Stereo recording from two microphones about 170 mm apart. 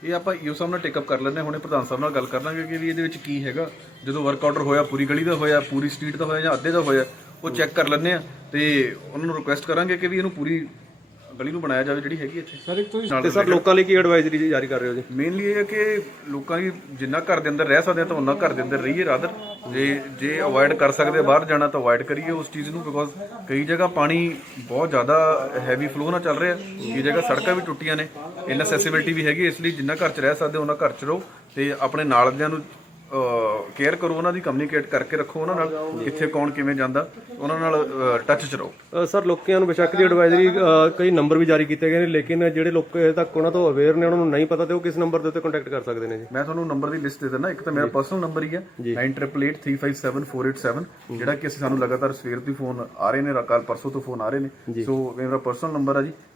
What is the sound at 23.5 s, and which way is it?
Speech, 5° right (ahead or behind).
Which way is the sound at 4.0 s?
15° left (ahead or behind).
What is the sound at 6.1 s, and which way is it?
Speech, 20° left (ahead or behind).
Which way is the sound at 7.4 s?
10° right (ahead or behind).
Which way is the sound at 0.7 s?
15° left (ahead or behind).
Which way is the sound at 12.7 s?
20° right (ahead or behind).